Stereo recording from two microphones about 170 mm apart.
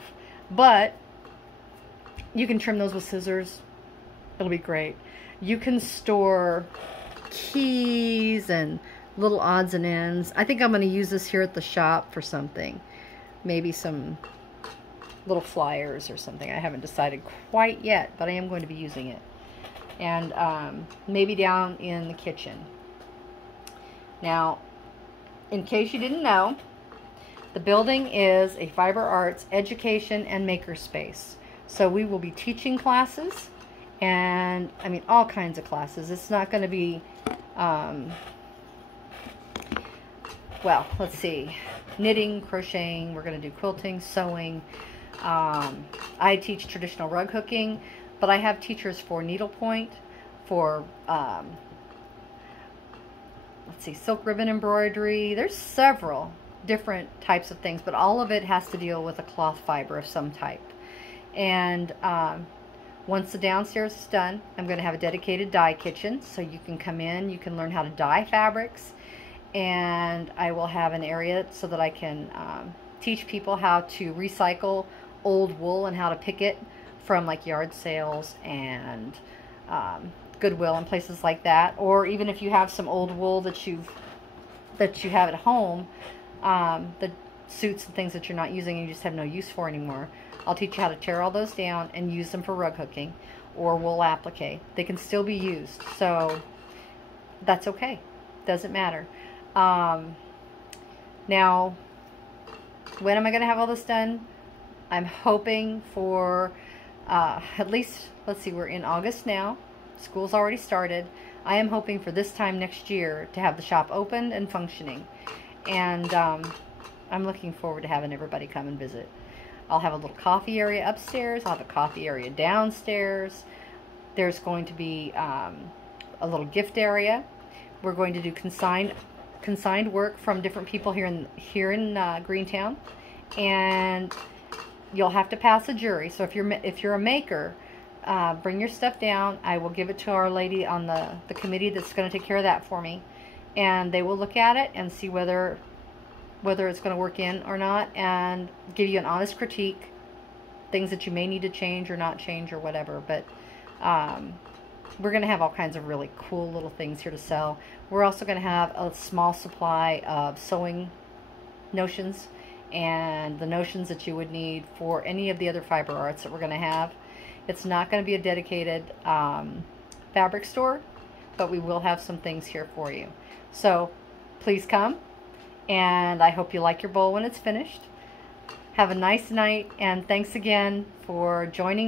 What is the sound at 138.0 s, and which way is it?
A woman's voice, 10° right (ahead or behind).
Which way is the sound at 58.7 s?
5° right (ahead or behind).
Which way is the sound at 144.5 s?
45° left (ahead or behind).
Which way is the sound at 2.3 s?
55° left (ahead or behind).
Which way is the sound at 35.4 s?
15° right (ahead or behind).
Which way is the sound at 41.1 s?
45° left (ahead or behind).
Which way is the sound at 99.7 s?
5° right (ahead or behind).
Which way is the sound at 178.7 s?
5° right (ahead or behind).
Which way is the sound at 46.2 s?
45° left (ahead or behind).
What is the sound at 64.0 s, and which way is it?
Speech, 5° right (ahead or behind).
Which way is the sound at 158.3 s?
10° right (ahead or behind).